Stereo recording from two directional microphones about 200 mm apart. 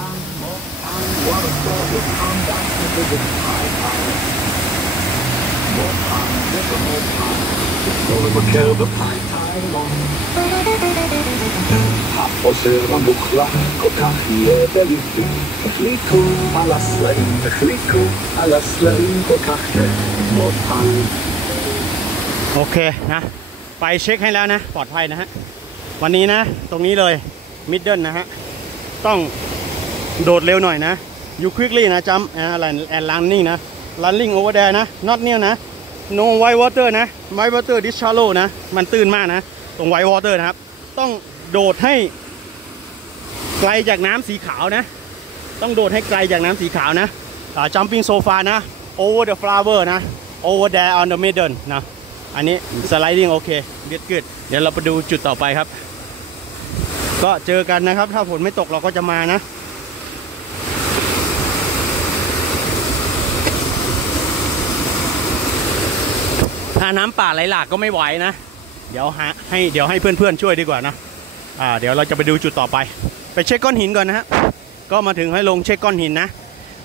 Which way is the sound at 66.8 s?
40° right (ahead or behind).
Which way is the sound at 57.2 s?
55° right (ahead or behind).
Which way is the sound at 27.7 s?
20° right (ahead or behind).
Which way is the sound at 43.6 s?
45° right (ahead or behind).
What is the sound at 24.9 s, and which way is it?
Speech, 25° right (ahead or behind).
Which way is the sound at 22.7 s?
40° right (ahead or behind).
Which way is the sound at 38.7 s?
40° right (ahead or behind).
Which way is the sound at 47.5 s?
30° right (ahead or behind).